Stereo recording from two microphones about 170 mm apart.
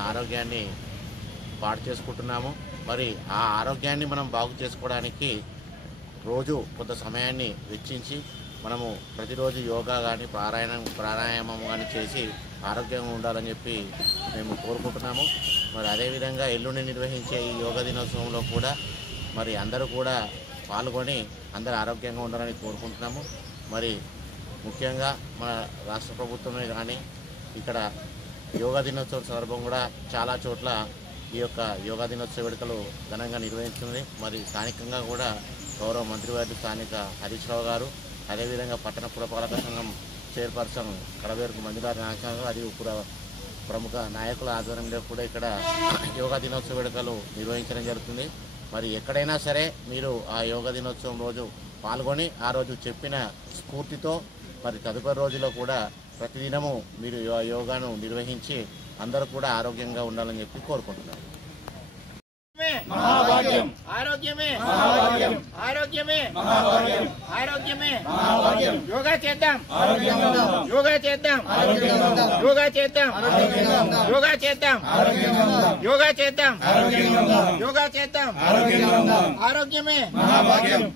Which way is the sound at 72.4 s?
5° left (ahead or behind).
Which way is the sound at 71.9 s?
75° right (ahead or behind).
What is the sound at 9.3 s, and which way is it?
Speech, 20° right (ahead or behind).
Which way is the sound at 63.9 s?
10° left (ahead or behind).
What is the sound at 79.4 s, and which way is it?
A man's voice, 25° right (ahead or behind).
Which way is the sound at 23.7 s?
20° right (ahead or behind).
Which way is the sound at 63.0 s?
25° left (ahead or behind).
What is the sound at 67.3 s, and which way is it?
A man's voice, 5° left (ahead or behind).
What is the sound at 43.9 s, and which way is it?
A man's voice, 15° right (ahead or behind).